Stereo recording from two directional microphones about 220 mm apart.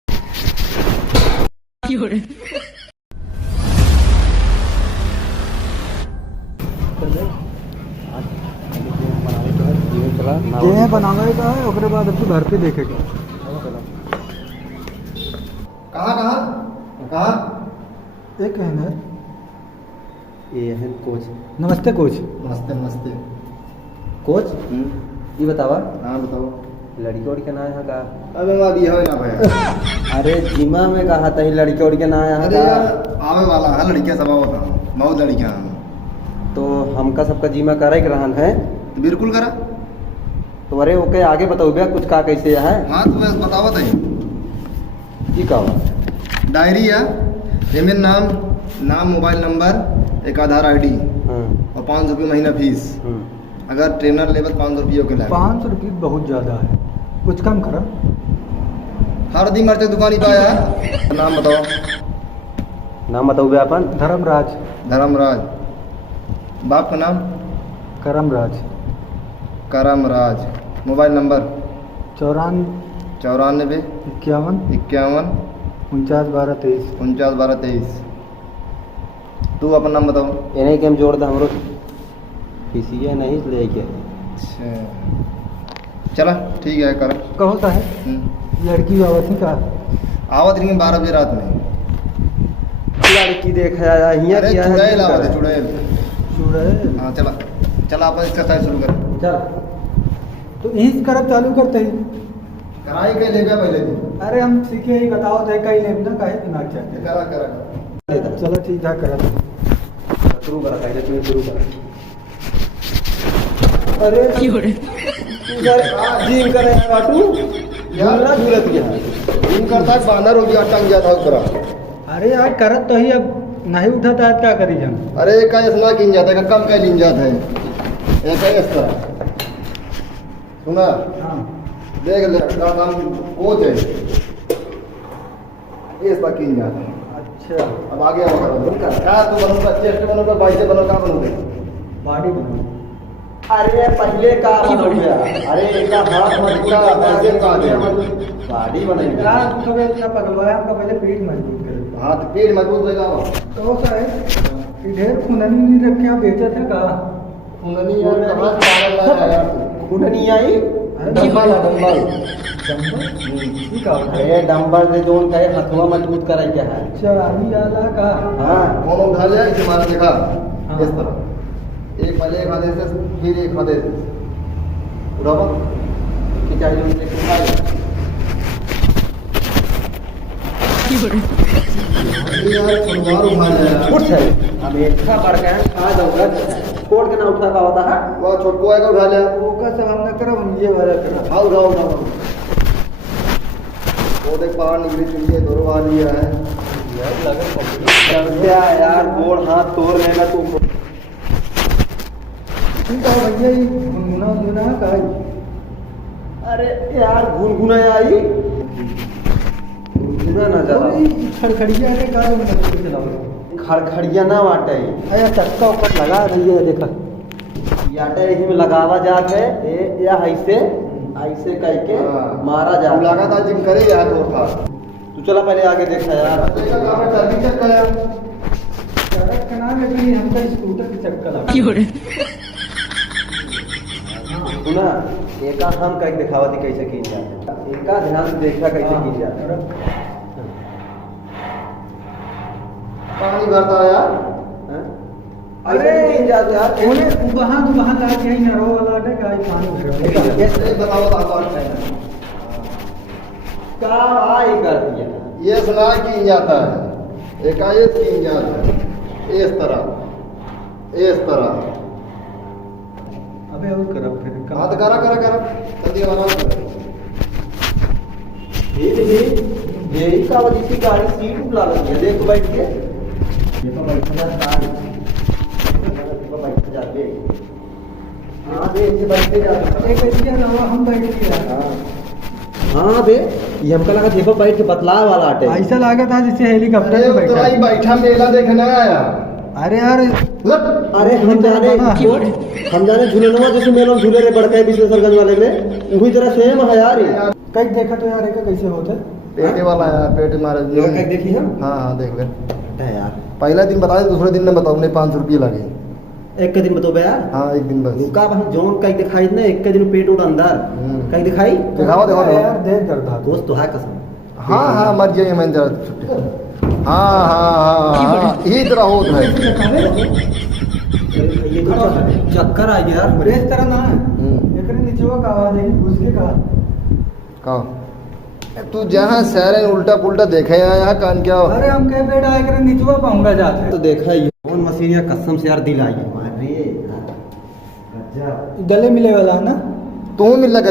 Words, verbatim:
有人。ये बनावे का है ओकरे बाद अब घर पे देखेगा। कहाँ कहाँ कहाँ एक है ये है कोच। नमस्ते कोच। नमस्ते नमस्ते कोच। ये बतावा। हाँ बताओ। लड़की और के ना यहाँ का। अबे वाह दिया है ना भाई। अरे जिमा में कहा था ही लड़की और के ना यहाँ का। आवे वाला है लड़कियाँ सब होता है बहुत लड़कियाँ। तो हमका सबका जिमा करा ही रहन है। तो बिल्कुल करा। तो अरे ओके आगे बताओ भैया कुछ का कैसे है। हाँ तो बस बताओ बताइए। ये का डायरी है इनमें नाम नाम मोबाइल नंबर एक आधार आईडी और पाँच सौ रुपये महीना फीस। अगर ट्रेनर लेवल पाँच सौ रुपये के लिए पाँच सौ रुपये बहुत ज़्यादा है कुछ कम करा। हरदी मर्च दुकान ही पाया है। नाम बताओ। नाम बताओ भैया अपन। धर्मराज। धर्मराज। बाप का नाम करमराज। करमराज। मोबाइल नंबर चौरान चौरानबे इक्यावन इक्यावन उनचास बारह तेईस उनचास बारह तेईस। तू अपना नाम बताओ। इन्हें के हम जोड़ दे हमरो किसी है नहीं ले के। अच्छा चला ठीक है कर कहो सा है। लड़की आवत ही का आवत रही बारह बजे रात में। लड़की देखा आया हियां किया है चुड़ैल आवत चुड़ैल चुड़ैल। हाँ चला चला अपन एक्सरसाइज शुरू कर। चल तो यहीं करब चालू करते हैं। कराई के लेगा पहले भी। अरे हम सीखे ही बताओ थे कहीं ले ना काहे दिमाग क्या करा करा। चलो ठीक है करा शुरू करा पहले तू शुरू कर। अरे क्यों रे तू सर जिम करे बाटू यार ना झूलत गया जिम करता है बानर हो गया टंग गया था ऊपर। अरे यार करत तो ही अब नहीं उठाता है क्या करी हम। अरे का इतना गिन जाता है कम का गिन जाता है एक है इस तरह सुना। हाँ देख ले का नाम कोच है इस बार गिन जाता है। अच्छा अब आगे आओ करो क्या तू बनोगा चेस्ट बनोगा बाइसेप बनोगा क्या बनोगे बॉडी बनाओ। अरे पहले का बनोगे। अरे एक हाथ मजबूत ऐसे का दे बॉडी बनेगा। क्या तो इतना पगलवाया हमका पहले पेट मजबूत करे। हाँ तो पेट मजबूत रहेगा। तो सा है ढेर खुननी नहीं रखे आप बेचा था का खुननी यार कहां से लाया यार खुननी आई। डंबल डंबल ठीक है। अरे डंबल से जोन कहे हथवा मजबूत करे क्या है। चराही वाला का। हां कौन उठा लिया इसे मार देखा इस तरह एक पहले एक हाथ से फिर एक हाथ से उठाओ कि चाहिए उनसे उठाओ। हमें इतना बढ़ गए कहा जाऊंगा कोर्ट के ना उठा पावा था वो छोटको आएगा उठा लिया वो का सब हमने करा ये वाला करा हाउ राउ ना वो देख बाहर निकली चुकी है दोनों वाली है यार लगा क्या यार गोड़ हाथ तोड़ लेगा तू ठीक है भैया ये गुनगुना गुना का अरे यार गुनगुना आई गुनगुना ना जा खड़खड़िया के कारण में चलाओ खड़खड़िया ना वाटे अरे चक्का ऊपर लगा रही है देखा याटे ही में लगावा जात है ए या ऐसे ऐसे कह के मारा जा लगा था जिम करे यार वो था तू चला पहले आगे देखा यार देखा कहां टर्निंग चक्का यार सड़क के नाम में भी हमका स्कूटर की चक्का लगा क्यों रे सुना एका हम कह दिखावा दी कैसे की जाए एका ध्यान से देखा कैसे की जाए पानी भरता है यार अरे तीन जाते यार कोने वहां तो वहां ला के ही रो वाला है का पानी भर कैसे बताओ तो आप है का आई कर दिया ये सुना की जाता है एकाएक की जाता है इस तरह इस तरह अबे और कर फिर हाथ करा करा करा जल्दी वाला ये ये ये का वाली की गाड़ी सीट उठा लगी है देख बैठ के ये तो बैठ जा कार तो बैठ जा ले हां दे ये बैठ जा एक ऐसे ना हम बैठ गया हां हां बे ये हमका लगा थे बैठ के बतलाव वाला आटे ऐसा लगा था जैसे हेलीकॉप्टर में बैठा तो आई बैठा मेला देखना आया अरे यार अरे हम जाने हम जाने झूलनवा जैसे मेला झूले रे बड़का विश्वेश्वरगंज वाले में वही तरह सेम है यार कई देखा तो यार का कैसे होता पेटे वाला है पेट मारे जो कई देखी है हां हां देख ले है यार पहला दिन बता दे दूसरे दिन में बताओ नहीं पाँच सौ रुपये लगे एक के दिन बताओ यार हां एक दिन बस रुका हम जोन कई दिखाई ना एक के दिन पेट उड़ अंदर कई दिखाई दिखाओ देखो यार देख करता दोस्त तो है कसम हां हां मर जाइए मैं जरा छुट्टी हां हां हां ई तरह होत है ये तो चक्कर आ गया यार इस तरह ना एकरे नीचेवा का आवाज है घुस के का का तू जहां शहर है उल्टा पुल्टा देखा है यहां कान क्या अरे हम कह बेटा एकरे नीचेवा पाऊंगा जाते तो देखा ये कौन मशीन या कसम से यार दिलाई मार रे गजब गले मिले वाला ना तू मिल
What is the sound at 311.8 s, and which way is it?
A man's voice, 5° left (ahead or behind).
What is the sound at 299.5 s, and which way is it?
A man's voice, centre (ahead or behind).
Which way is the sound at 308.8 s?
70° left (ahead or behind).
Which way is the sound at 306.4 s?
80° left.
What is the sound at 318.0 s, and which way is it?
A man's voice, centre (ahead or behind).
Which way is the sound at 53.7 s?
50° left (ahead or behind).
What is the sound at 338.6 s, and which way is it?
A man's voice, 45° left (ahead or behind).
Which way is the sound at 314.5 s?
5° left (ahead or behind).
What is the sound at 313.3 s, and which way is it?
A man's voice, 50° left (ahead or behind).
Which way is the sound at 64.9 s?
55° left (ahead or behind).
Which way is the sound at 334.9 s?
45° left (ahead or behind).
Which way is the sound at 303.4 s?
10° left (ahead or behind).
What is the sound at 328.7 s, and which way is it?
Speech, centre (ahead or behind).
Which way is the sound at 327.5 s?
10° left (ahead or behind).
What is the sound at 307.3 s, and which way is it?
A man's voice, 10° left (ahead or behind).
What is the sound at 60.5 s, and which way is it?
Speech, centre (ahead or behind).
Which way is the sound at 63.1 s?
5° left (ahead or behind).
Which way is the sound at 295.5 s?
Centre (ahead or behind).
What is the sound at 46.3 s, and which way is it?
A man's voice, 60° left (ahead or behind).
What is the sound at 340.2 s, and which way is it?
A man's voice, 10° left (ahead or behind).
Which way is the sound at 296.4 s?
25° left (ahead or behind).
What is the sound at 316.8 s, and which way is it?
A man's voice, 10° left (ahead or behind).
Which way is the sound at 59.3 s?
50° left (ahead or behind).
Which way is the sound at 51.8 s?
50° left (ahead or behind).